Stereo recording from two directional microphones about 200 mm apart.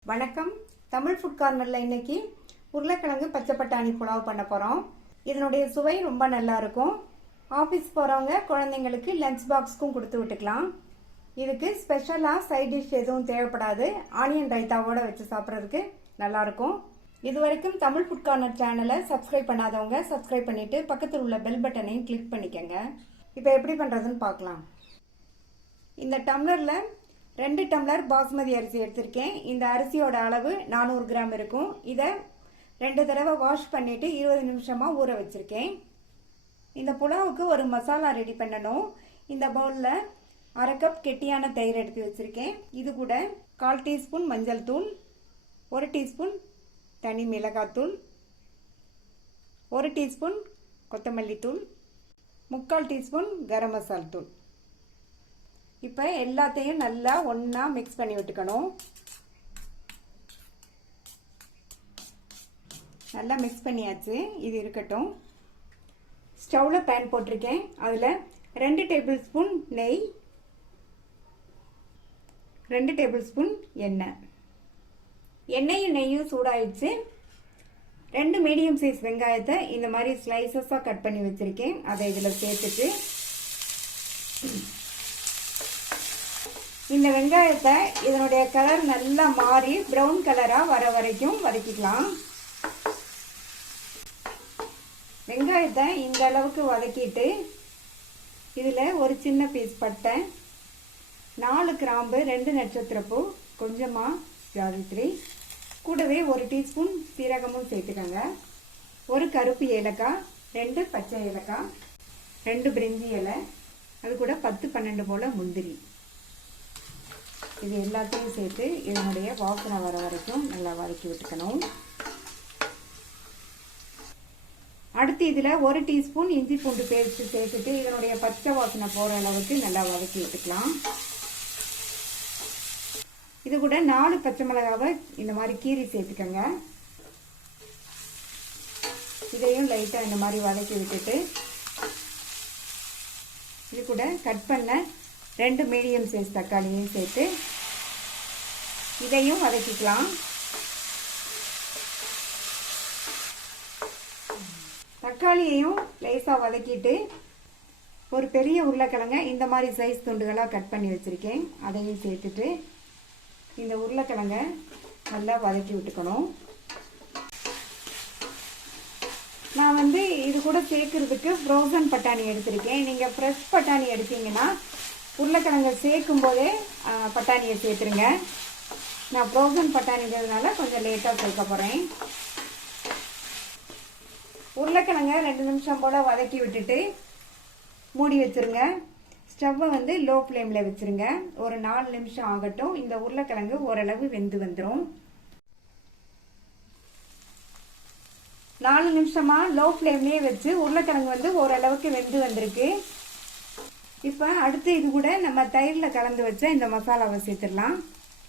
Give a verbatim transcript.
வணக்கம். தமிழ் ஃபுட் கார்னரில் இன்னைக்கு உருளைக்கிழங்கு பச்சை பட்டாணி புலாவ் பண்ண போகிறோம். இதனுடைய சுவை ரொம்ப நல்லா இருக்கும். ஆஃபீஸ் போகிறவங்க குழந்தைங்களுக்கு லஞ்ச் பாக்ஸ்க்கும் கொடுத்து விட்டுக்கலாம். இதுக்கு ஸ்பெஷலாக சைட் டிஷ் எதுவும் தேவைப்படாது. ஆனியன் ரைத்தாவோடு வச்சு சாப்பிட்றதுக்கு நல்லாயிருக்கும். இது வரைக்கும் தமிழ் ஃபுட் கார்னர் சேனலை சப்ஸ்கிரைப் பண்ணாதவங்க சப்ஸ்கிரைப் பண்ணிவிட்டு பக்கத்தில் உள்ள பெல் பட்டனையும் கிளிக் பண்ணிக்கோங்க. இப்போ எப்படி பண்ணுறதுன்னு பார்க்கலாம். இந்த டம்ளரில் ரெண்டு டம்ளர் பாஸ்மதி அரிசி எடுத்திருக்கேன். இந்த அரிசியோட அளவு நானூறு கிராம் இருக்கும். இதை ரெண்டு தடவை வாஷ் பண்ணிவிட்டு இருபது நிமிஷமாக ஊற வச்சுருக்கேன். இந்த புலாவுக்கு ஒரு மசாலா ரெடி பண்ணணும். இந்த பவுலில் அரை கப் கெட்டியான தயிர் எடுத்து வச்சுருக்கேன். இது கூட கால் டீஸ்பூன் மஞ்சள் தூள், ஒரு டீஸ்பூன் தனி மிளகாத்தூள், ஒரு டீஸ்பூன் கொத்தமல்லி தூள், முக்கால் டீஸ்பூன் கரம் மசால் தூள். இப்போ எல்லாத்தையும் நல்லா ஒன்றா மிக்ஸ் பண்ணி விட்டுக்கணும். நல்லா மிக்ஸ் பண்ணியாச்சு. இது இருக்கட்டும். ஸ்டவ்வில் பேன் போட்டிருக்கேன். அதில் ரெண்டு டேபிள் ஸ்பூன் நெய், ரெண்டு டேபிள் ஸ்பூன் எண்ணெய். எண்ணெயும் நெய்யும் சூடாயிடுச்சு. ரெண்டு மீடியம் சைஸ் வெங்காயத்தை இந்த மாதிரி ஸ்லைசஸாக கட் பண்ணி வச்சுருக்கேன். அதை இதில் சேர்த்துட்டு இந்த வெங்காயத்தை இதனுடைய கலர் நல்லா மாறி ப்ரௌன் கலராக வர வரைக்கும் வதக்கிக்கலாம். வெங்காயத்தை இந்த அளவுக்கு வதக்கிட்டு இதில் ஒரு சின்ன பீஸ் பட்டை, நாலு கிராம்பு, ரெண்டு நட்சத்திரப்பூ, கொஞ்சமாக ஜாவித்ரி, கூடவே ஒரு டீஸ்பூன் சீரகமும் சேர்த்துக்கோங்க. ஒரு கருப்பு ஏலக்காய், ரெண்டு பச்சை ஏலக்காய், ரெண்டு பிரிஞ்சி இலை, அது கூட பத்து பன்னெண்டு போல் முந்திரி. இது எல்லாத்தையும் சேர்த்து இதனுடைய வாசனை வர வரைக்கும் நல்லா வதக்கி விட்டுக்கணும். அடுத்து இதில் ஒரு டீஸ்பூன் இஞ்சி பூண்டு பேஸ்ட் சேர்த்துட்டு இதனுடைய பச்சை வாசனை போகிற அளவுக்கு நல்லா வதக்கி விட்டுக்கலாம். இது கூட நாலு பச்சை மிளகாவை இந்த மாதிரி கீரி சேர்த்துக்கோங்க. இதையும் லைட்டாக இந்த மாதிரி வதக்கி விட்டுட்டு இது கூட கட் பண்ண ரெண்டு மீடியம் சைஸ் தக்காளியும் சேர்த்து இதையும் வதக்கிக்கலாம். தக்காளியையும் லேசாக வதக்கிட்டு ஒரு பெரிய உருளைக்கிழங்க இந்த மாதிரி சைஸ் துண்டுகளாக கட் பண்ணி வச்சுருக்கேன். அதையும் சேர்த்துட்டு இந்த உருளைக்கிழங்க நல்லா வதக்கி விட்டுக்கணும். நான் வந்து இது கூட சேர்க்கறதுக்கு ஃப்ரோசன் பட்டாணி எடுத்திருக்கேன். நீங்கள் ஃப்ரெஷ் பட்டாணி எடுத்தீங்கன்னா உருளைக்கிழங்கை சேர்க்கும் போதே பட்டாணியை சேர்த்துருங்க. நான் ஃப்ரோசன் பட்டாணிங்கிறதுனால கொஞ்சம் லேட்டாக சேர்க்க போகிறேன். உருளைக்கிழங்க ரெண்டு நிமிஷம் போல் வதக்கி விட்டுட்டு மூடி வச்சுருங்க. ஸ்டவ்வை வந்து லோ ஃப்ளேமில் வச்சுருங்க. ஒரு நாலு நிமிஷம் ஆகட்டும். இந்த உருளைக்கிழங்கு ஓரளவு வெந்து வந்துடும். நாலு நிமிஷமாக லோ ஃப்ளேம்லேயே வச்சு உருளைக்கிழங்கு வந்து ஓரளவுக்கு வெந்து வந்திருக்கு. இப்போ அடுத்து இது கூட நம்ம தயிரில் கலந்து வச்ச இந்த மசாலாவை சேர்த்துடலாம்.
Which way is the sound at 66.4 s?
35° right (ahead or behind).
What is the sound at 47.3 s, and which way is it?
A woman's voice, 35° right (ahead or behind).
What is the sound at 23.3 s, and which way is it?
A woman's voice, 15° right (ahead or behind).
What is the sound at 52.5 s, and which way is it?
A woman's voice, 30° right (ahead or behind).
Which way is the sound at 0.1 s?
10° right (ahead or behind).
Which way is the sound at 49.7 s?
30° right (ahead or behind).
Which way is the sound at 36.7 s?
35° right (ahead or behind).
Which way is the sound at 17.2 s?
30° right (ahead or behind).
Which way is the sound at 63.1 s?
35° right (ahead or behind).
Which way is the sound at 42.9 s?
35° right (ahead or behind).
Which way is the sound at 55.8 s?
30° right (ahead or behind).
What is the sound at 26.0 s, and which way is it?
A woman's voice, 35° right (ahead or behind).